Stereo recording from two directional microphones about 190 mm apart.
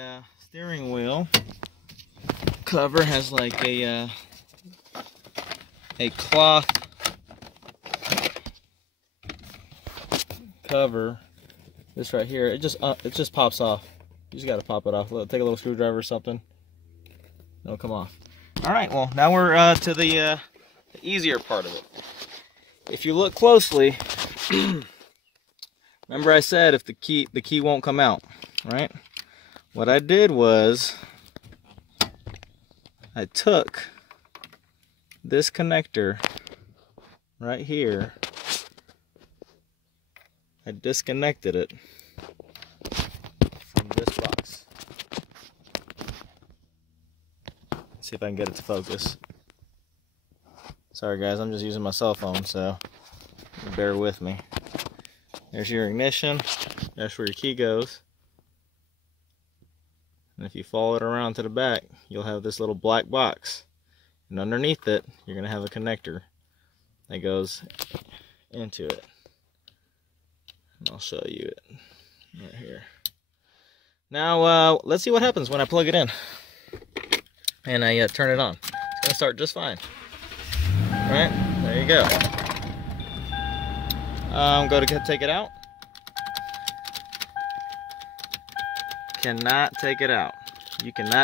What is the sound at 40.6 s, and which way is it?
Speech, 20° left (ahead or behind).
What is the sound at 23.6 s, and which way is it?
Speech, 5° left (ahead or behind).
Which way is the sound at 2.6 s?
20° left (ahead or behind).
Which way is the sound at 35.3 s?
20° left (ahead or behind).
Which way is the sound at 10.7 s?
30° left (ahead or behind).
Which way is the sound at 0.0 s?
10° left (ahead or behind).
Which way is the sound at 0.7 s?
30° left (ahead or behind).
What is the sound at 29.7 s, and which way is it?
Speech, 25° left (ahead or behind).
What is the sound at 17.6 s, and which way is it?
Speech, 30° left (ahead or behind).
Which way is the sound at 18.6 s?
5° left (ahead or behind).